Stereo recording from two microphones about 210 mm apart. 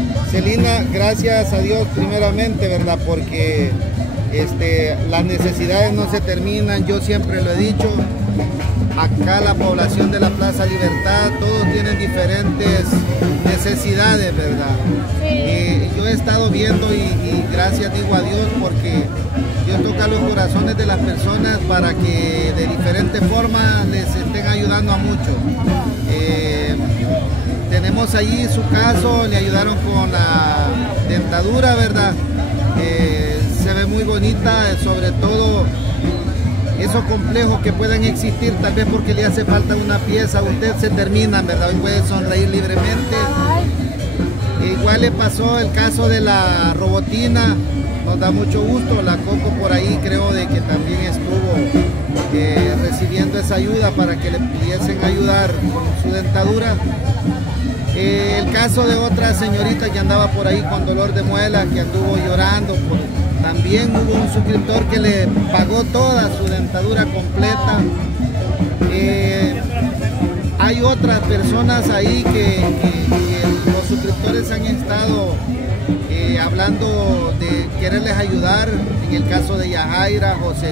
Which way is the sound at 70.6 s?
55° right (ahead or behind).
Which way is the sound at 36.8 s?
55° right (ahead or behind).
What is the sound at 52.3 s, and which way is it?
Speech, 55° right (ahead or behind).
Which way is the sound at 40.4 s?
55° right (ahead or behind).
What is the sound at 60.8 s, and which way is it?
Speech, 55° right (ahead or behind).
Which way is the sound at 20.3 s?
55° right (ahead or behind).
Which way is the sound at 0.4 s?
35° right (ahead or behind).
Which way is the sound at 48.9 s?
55° right (ahead or behind).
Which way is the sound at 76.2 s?
55° right (ahead or behind).